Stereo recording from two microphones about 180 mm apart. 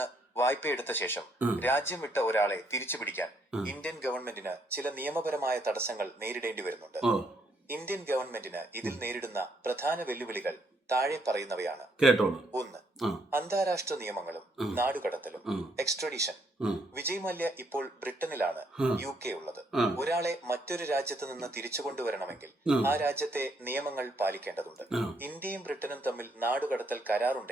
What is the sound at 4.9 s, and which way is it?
Speech, 10° right (ahead or behind).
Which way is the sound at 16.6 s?
10° right (ahead or behind).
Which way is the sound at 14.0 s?
15° right (ahead or behind).